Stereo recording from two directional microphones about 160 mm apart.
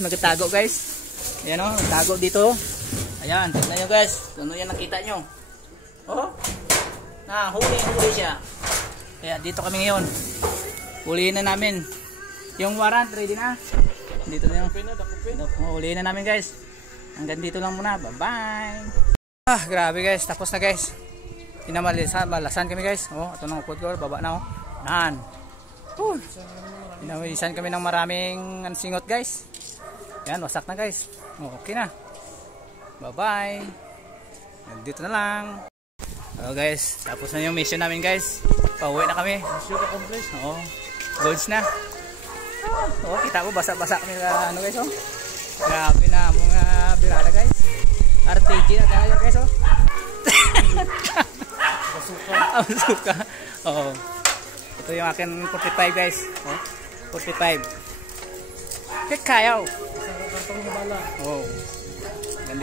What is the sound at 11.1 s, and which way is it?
Speech, 5° left (ahead or behind).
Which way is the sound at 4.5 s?
15° left (ahead or behind).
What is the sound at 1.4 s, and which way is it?
Speech, 15° left (ahead or behind).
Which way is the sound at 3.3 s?
25° left (ahead or behind).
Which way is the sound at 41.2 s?
Centre (ahead or behind).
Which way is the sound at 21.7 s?
5° left (ahead or behind).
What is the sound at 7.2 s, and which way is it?
Speech, 10° left (ahead or behind).